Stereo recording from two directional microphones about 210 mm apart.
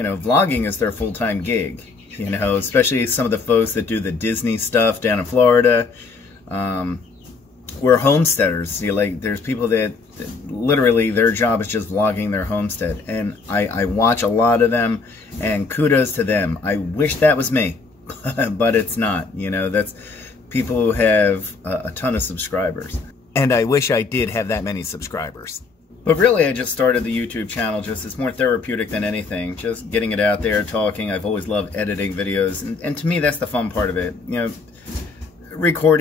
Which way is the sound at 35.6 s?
10° left (ahead or behind).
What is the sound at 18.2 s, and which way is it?
Speech, 10° left (ahead or behind).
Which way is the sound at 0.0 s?
10° left (ahead or behind).